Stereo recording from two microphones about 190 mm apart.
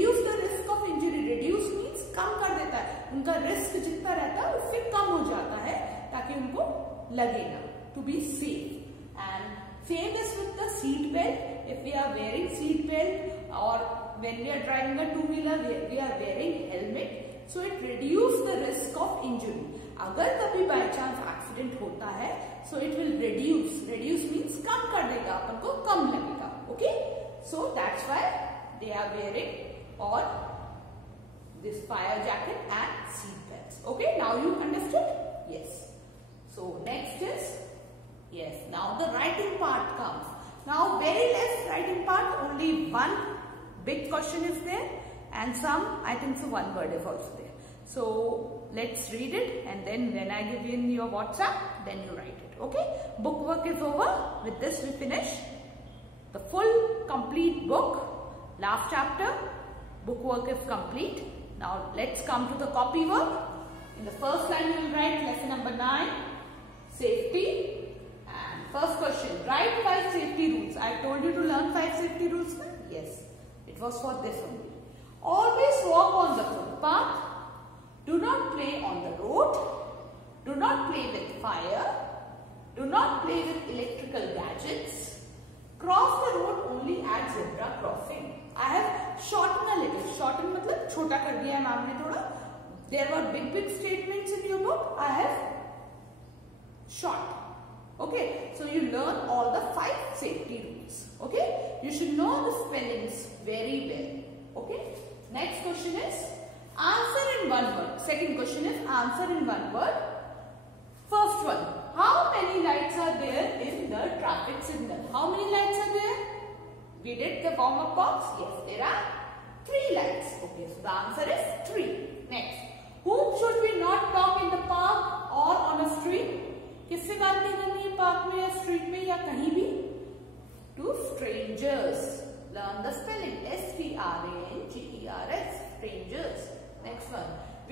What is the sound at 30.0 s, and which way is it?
A woman's voice, 30° right (ahead or behind).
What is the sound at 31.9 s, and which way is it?
A woman's voice, 25° right (ahead or behind).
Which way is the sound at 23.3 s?
25° right (ahead or behind).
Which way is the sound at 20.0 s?
25° right (ahead or behind).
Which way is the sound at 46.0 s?
10° right (ahead or behind).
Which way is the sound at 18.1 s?
25° right (ahead or behind).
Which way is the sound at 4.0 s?
25° right (ahead or behind).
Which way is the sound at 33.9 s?
25° right (ahead or behind).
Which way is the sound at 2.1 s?
25° right (ahead or behind).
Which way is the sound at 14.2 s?
25° right (ahead or behind).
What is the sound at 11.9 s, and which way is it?
A woman's voice, 30° right (ahead or behind).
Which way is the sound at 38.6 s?
30° right (ahead or behind).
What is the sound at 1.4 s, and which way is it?
Music, 25° right (ahead or behind).